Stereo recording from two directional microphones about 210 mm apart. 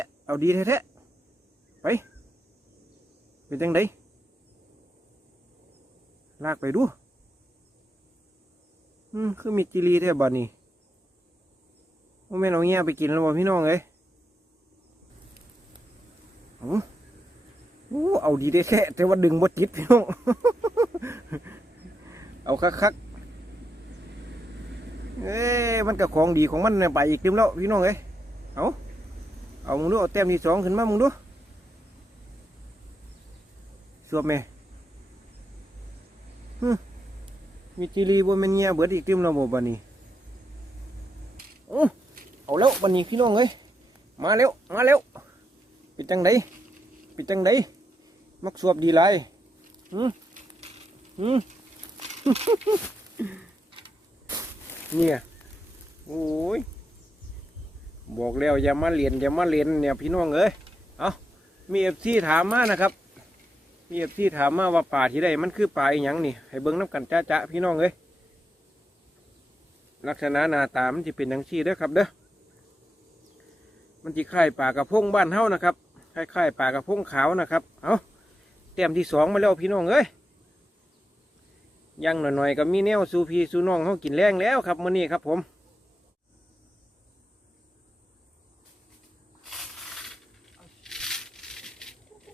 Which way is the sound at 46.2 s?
15° right (ahead or behind).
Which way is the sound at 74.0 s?
5° left (ahead or behind).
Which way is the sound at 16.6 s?
10° right (ahead or behind).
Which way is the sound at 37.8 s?
20° right (ahead or behind).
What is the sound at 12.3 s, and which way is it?
Speech, 10° right (ahead or behind).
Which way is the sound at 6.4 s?
10° right (ahead or behind).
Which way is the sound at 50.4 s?
30° right (ahead or behind).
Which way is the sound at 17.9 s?
15° right (ahead or behind).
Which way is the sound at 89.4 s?
Centre (ahead or behind).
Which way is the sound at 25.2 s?
15° right (ahead or behind).